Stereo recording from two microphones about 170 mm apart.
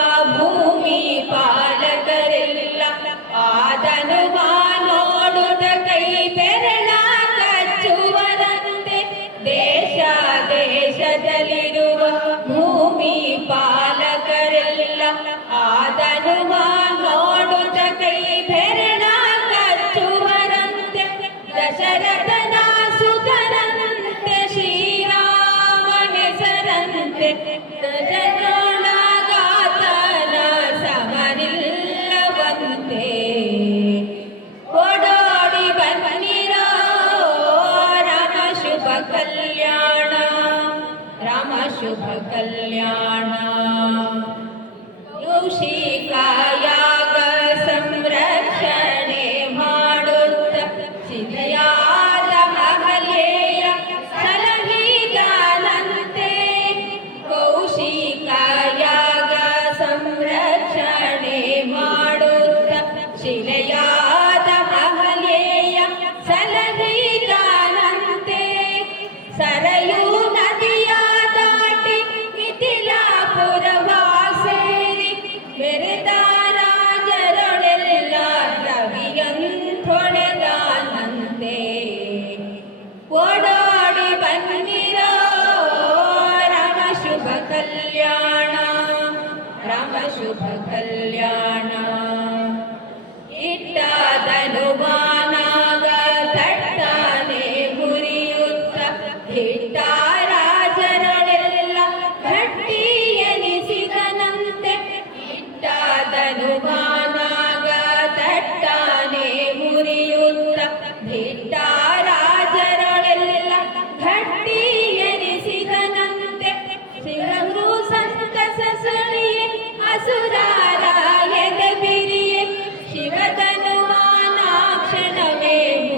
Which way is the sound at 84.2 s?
50° right (ahead or behind).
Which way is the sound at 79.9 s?
50° right (ahead or behind).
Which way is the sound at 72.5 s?
50° right (ahead or behind).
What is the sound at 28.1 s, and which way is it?
Singing, 50° right (ahead or behind).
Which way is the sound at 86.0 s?
50° right (ahead or behind).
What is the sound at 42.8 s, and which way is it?
Mantra, 50° right (ahead or behind).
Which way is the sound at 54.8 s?
50° right (ahead or behind).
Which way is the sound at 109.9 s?
50° right (ahead or behind).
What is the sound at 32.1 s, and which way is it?
Chant, 50° right (ahead or behind).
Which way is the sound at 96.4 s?
50° right (ahead or behind).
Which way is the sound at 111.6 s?
50° right (ahead or behind).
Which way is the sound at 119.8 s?
50° right (ahead or behind).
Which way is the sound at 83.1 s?
50° right (ahead or behind).